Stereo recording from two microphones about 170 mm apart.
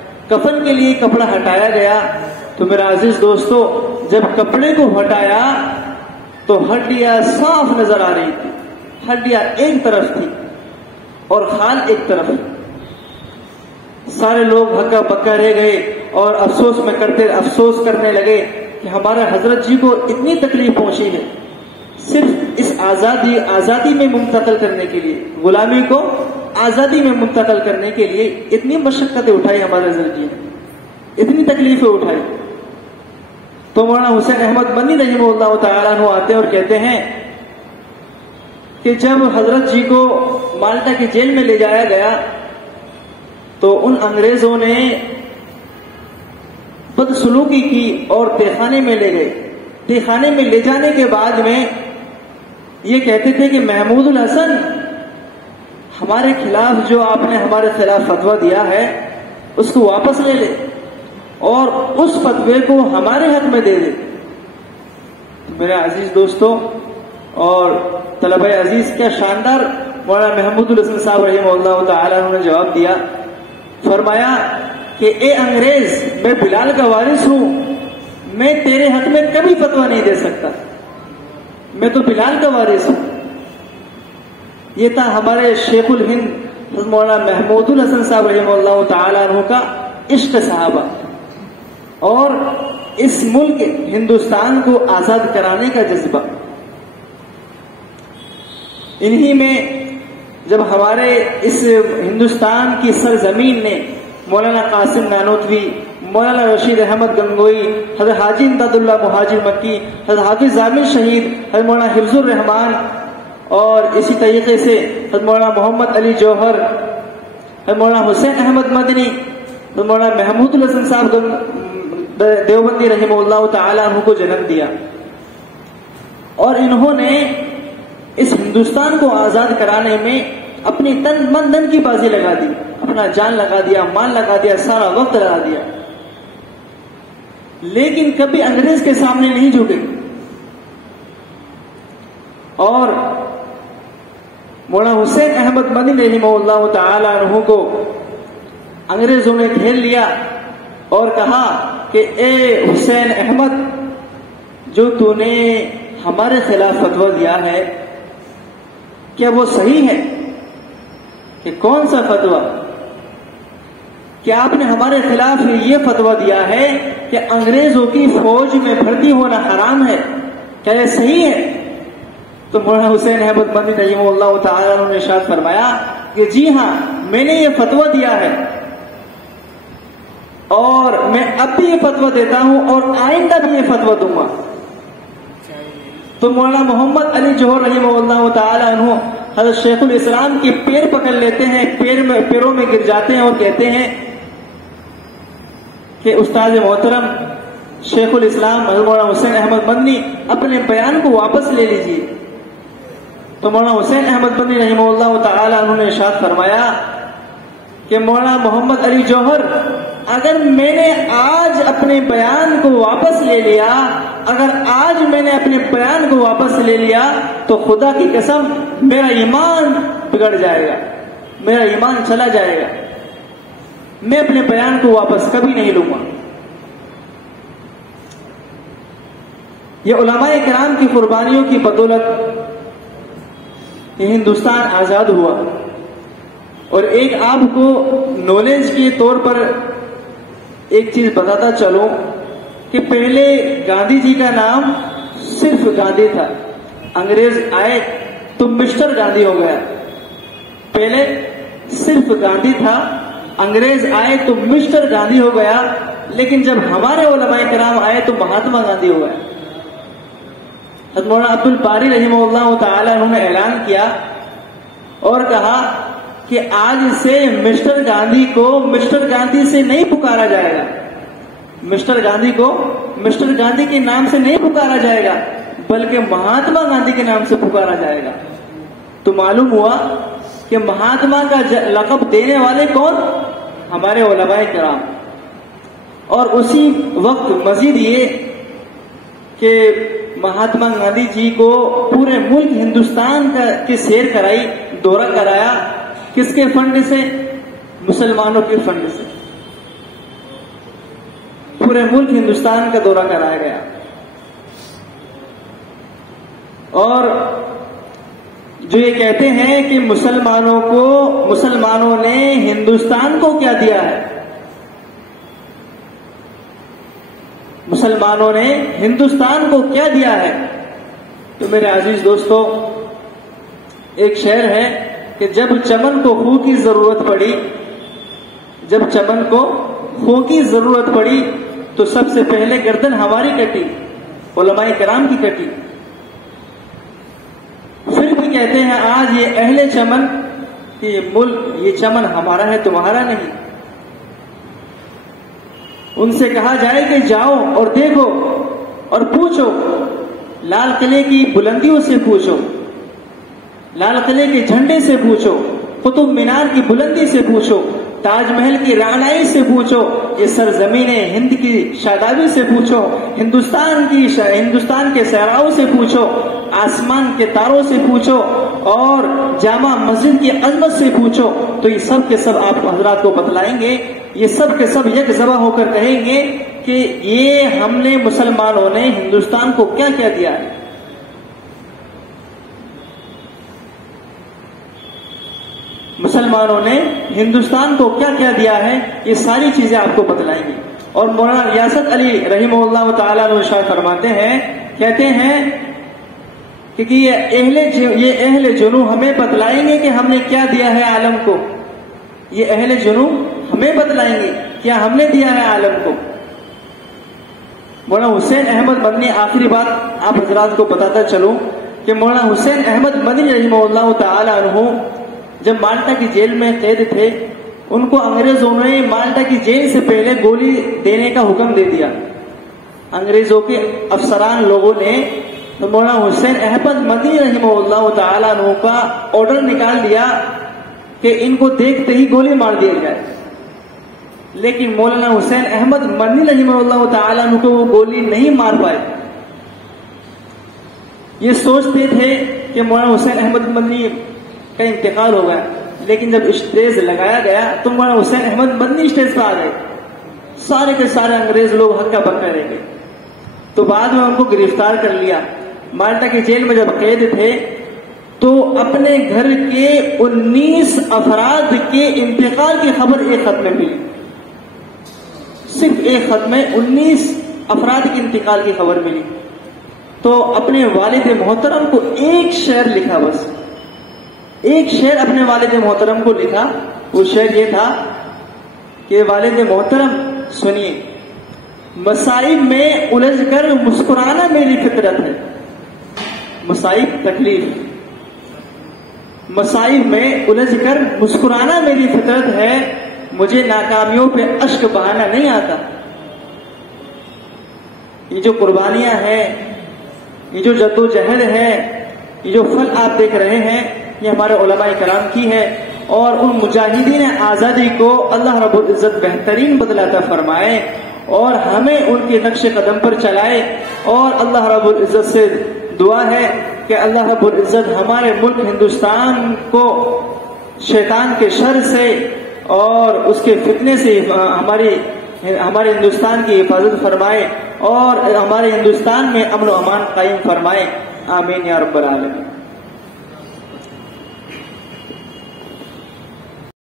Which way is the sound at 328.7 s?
35° left (ahead or behind).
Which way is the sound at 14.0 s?
35° left (ahead or behind).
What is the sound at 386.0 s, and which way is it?
A woman's voice, 35° left (ahead or behind).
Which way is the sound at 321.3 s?
35° left (ahead or behind).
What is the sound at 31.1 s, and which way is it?
A woman's voice, 35° left (ahead or behind).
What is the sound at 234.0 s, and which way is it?
A man's voice, 35° left (ahead or behind).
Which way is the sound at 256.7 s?
35° left (ahead or behind).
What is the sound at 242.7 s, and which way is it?
A man's voice, 35° left (ahead or behind).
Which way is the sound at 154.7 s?
35° left (ahead or behind).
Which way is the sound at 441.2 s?
35° left (ahead or behind).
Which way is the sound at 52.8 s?
35° left (ahead or behind).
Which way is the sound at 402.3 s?
35° left (ahead or behind).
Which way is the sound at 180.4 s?
40° left (ahead or behind).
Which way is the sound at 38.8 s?
40° left (ahead or behind).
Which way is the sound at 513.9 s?
40° left (ahead or behind).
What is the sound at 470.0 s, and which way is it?
A man's voice, 40° left (ahead or behind).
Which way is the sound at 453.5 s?
35° left (ahead or behind).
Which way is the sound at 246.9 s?
35° left (ahead or behind).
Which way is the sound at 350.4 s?
35° left (ahead or behind).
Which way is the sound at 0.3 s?
35° left (ahead or behind).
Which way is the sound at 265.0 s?
35° left (ahead or behind).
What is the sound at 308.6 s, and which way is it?
A man's voice, 40° left (ahead or behind).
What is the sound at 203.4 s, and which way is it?
Speech, 40° left (ahead or behind).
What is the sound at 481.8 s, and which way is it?
A man's voice, 35° left (ahead or behind).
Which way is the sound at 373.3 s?
35° left (ahead or behind).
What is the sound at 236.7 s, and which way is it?
A man's voice, 40° left (ahead or behind).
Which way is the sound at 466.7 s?
35° left (ahead or behind).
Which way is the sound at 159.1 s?
35° left (ahead or behind).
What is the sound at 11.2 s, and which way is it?
Speech, 35° left (ahead or behind).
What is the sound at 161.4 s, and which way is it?
A man's voice, 40° left (ahead or behind).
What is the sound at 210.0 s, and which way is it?
A man's voice, 35° left (ahead or behind).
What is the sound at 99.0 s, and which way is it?
A man's voice, 35° left (ahead or behind).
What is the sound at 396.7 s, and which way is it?
A man's voice, 35° left (ahead or behind).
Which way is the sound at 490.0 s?
35° left (ahead or behind).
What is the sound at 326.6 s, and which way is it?
A man's voice, 35° left (ahead or behind).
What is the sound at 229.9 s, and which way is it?
A man's voice, 35° left (ahead or behind).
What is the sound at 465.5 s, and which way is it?
A man's voice, 35° left (ahead or behind).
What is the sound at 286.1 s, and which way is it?
A man's voice, 40° left (ahead or behind).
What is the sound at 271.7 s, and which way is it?
A woman's voice, 35° left (ahead or behind).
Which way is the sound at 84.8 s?
35° left (ahead or behind).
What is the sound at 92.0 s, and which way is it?
A man's voice, 40° left (ahead or behind).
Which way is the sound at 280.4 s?
35° left (ahead or behind).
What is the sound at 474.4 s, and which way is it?
A man's voice, 35° left (ahead or behind).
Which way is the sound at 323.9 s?
35° left (ahead or behind).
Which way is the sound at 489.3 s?
35° left (ahead or behind).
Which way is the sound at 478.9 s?
35° left (ahead or behind).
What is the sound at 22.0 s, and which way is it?
Speech, 35° left (ahead or behind).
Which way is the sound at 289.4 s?
35° left (ahead or behind).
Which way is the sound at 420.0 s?
40° left (ahead or behind).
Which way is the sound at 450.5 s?
35° left (ahead or behind).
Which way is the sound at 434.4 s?
40° left (ahead or behind).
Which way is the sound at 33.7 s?
35° left (ahead or behind).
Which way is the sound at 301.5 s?
35° left (ahead or behind).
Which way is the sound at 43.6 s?
40° left (ahead or behind).